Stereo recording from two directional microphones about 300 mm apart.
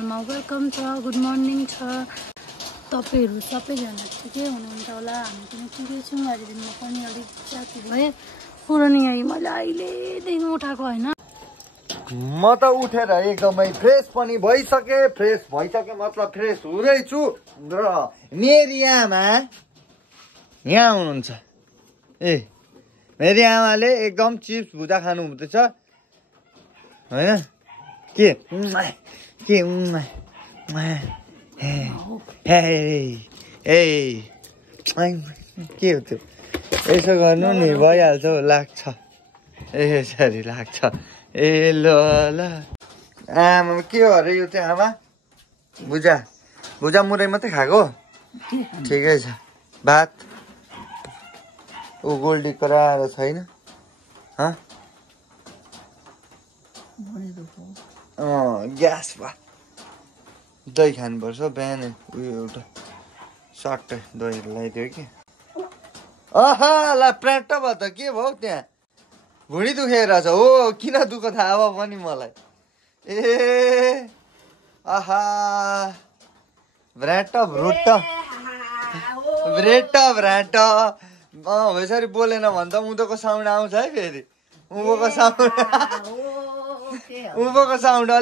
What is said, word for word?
Welcome छ, good morning छ। तपाईहरु सबैजना ठिकै हुनुहुन्छ होला, हामी पनि ठिकै छौँ। आज दिन म पनि अलिक जाति भए पुरानो यही मैले अहिलेदेखि उठाएको हैन। म त उठेर एकदमै फ्रेस पनि भइसके। फ्रेस भइसके मतलब फ्रेस हुँदै छु र मेरी आमा यहाँ हुनुहुन्छ। ए मेरी आमाले एकदम चिप्स भुजा खानु हुँदैछ हैन के के के हो त्यो? यसो गर्नु नि भइहाल्छ, लाग्छ यसरी लाग्छ। ए ल ल आमा के हो अरे यो चाहिँ? आमा भुजा भुजा मुरै मात्रै खाएको? ठिकै छ। भात ऊ गोल्डी कराएर छैन? अँ ग्यास भयो। दही खानुपर्छ बिहानै, उयो एउटा सट्टै दहीहरू लगाइदियो कि। अह ल प्राट भयो त के भयो त्यहाँ? भुँडी दुखेर छ हो? किन दुःख थाहा भयो पनि मलाई? ए आहा भ्राट भ्रुट भ्रेट भ्राट अँ यसरी बोलेन भने त उँधोको साउन्ड आउँछ है फेरि। उँभोको साउन्ड उँभोको साउन्ड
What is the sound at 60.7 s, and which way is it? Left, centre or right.
Speech, centre.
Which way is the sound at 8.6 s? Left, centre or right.
Centre.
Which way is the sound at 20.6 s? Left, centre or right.
Centre.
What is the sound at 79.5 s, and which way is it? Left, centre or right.
Speech, centre.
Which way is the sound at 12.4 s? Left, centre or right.
Centre.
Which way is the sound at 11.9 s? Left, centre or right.
Centre.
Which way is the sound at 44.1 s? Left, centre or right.
Centre.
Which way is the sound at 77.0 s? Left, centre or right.
Centre.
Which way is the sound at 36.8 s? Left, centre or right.
Centre.